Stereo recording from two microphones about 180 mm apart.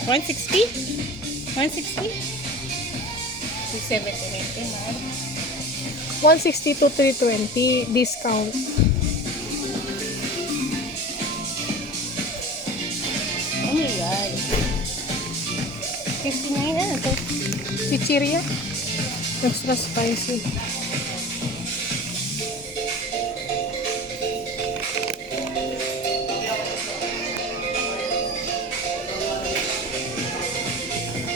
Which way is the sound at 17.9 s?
60° left (ahead or behind).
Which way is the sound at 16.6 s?
10° left (ahead or behind).